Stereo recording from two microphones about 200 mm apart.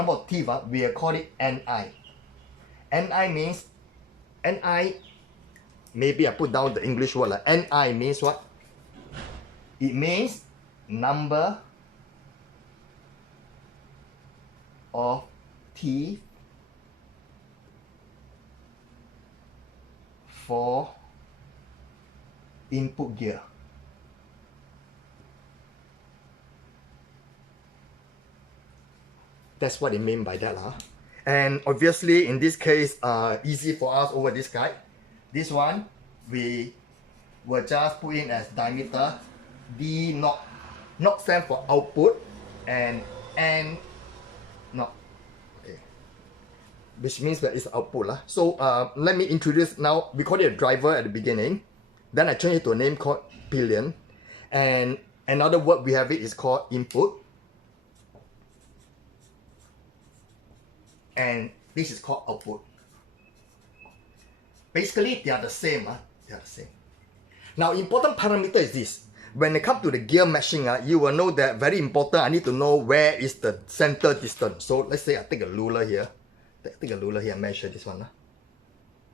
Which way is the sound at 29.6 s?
25° left (ahead or behind).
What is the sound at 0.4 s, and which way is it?
Speech, 35° left (ahead or behind).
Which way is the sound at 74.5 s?
40° left (ahead or behind).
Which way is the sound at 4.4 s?
50° left (ahead or behind).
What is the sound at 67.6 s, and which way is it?
Speech, 30° left (ahead or behind).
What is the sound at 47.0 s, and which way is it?
Speech, 35° left (ahead or behind).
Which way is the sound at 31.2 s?
10° left (ahead or behind).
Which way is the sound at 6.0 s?
35° left (ahead or behind).